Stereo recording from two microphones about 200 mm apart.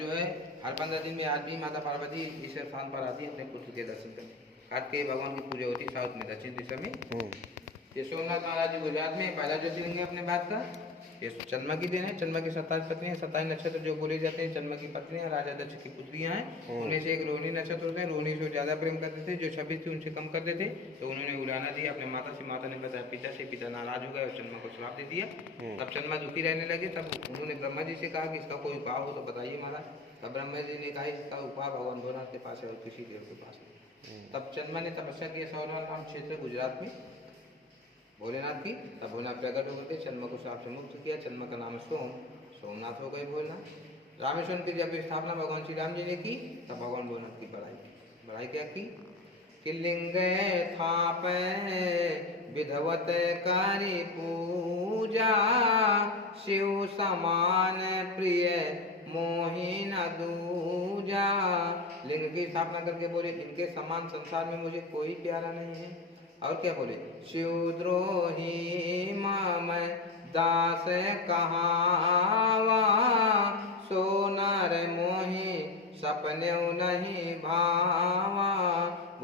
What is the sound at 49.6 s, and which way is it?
Mantra, 25° right (ahead or behind).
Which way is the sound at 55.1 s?
30° right (ahead or behind).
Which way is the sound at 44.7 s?
30° right (ahead or behind).